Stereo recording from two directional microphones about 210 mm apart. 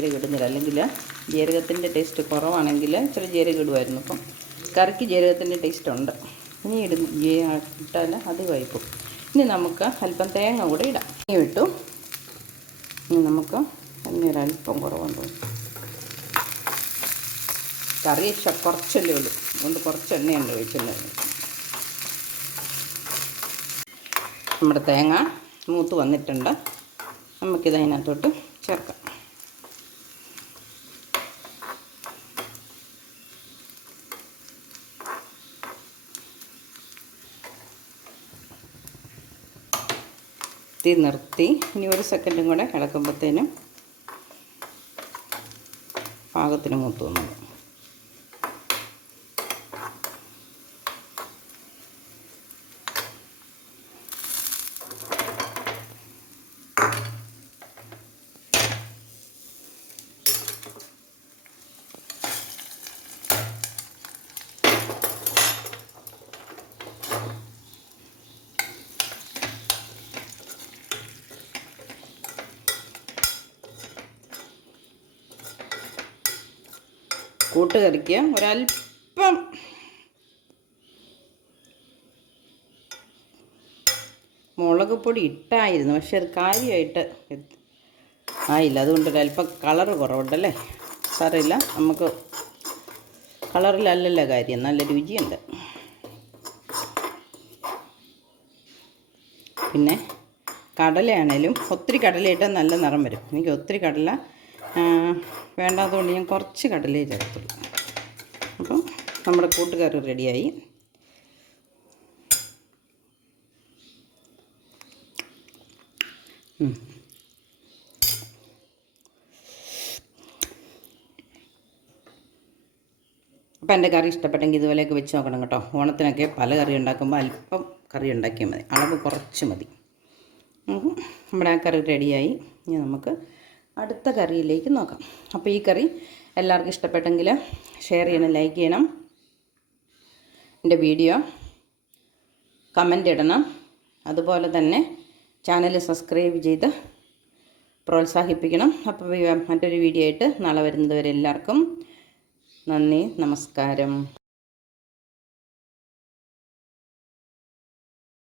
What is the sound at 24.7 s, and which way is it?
Speech, 40° right (ahead or behind).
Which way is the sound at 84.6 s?
50° right (ahead or behind).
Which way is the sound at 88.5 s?
30° right (ahead or behind).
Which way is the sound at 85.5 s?
50° right (ahead or behind).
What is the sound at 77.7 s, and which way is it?
Speech, 55° right (ahead or behind).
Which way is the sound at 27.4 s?
45° right (ahead or behind).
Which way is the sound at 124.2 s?
50° right (ahead or behind).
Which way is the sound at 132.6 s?
40° right (ahead or behind).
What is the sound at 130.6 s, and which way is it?
Speech, 45° right (ahead or behind).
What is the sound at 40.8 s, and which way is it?
Speech, 45° right (ahead or behind).